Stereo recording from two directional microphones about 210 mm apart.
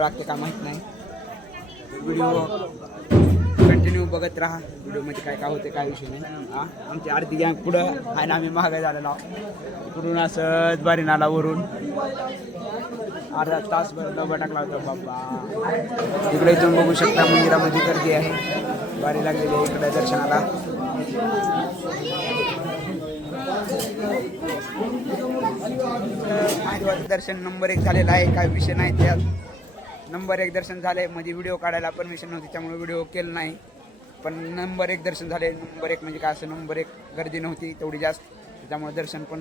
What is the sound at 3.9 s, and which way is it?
A man's voice, 20° left (ahead or behind).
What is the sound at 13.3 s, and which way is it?
A man's voice, 20° left (ahead or behind).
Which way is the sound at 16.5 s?
Centre (ahead or behind).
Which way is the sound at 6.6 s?
25° left (ahead or behind).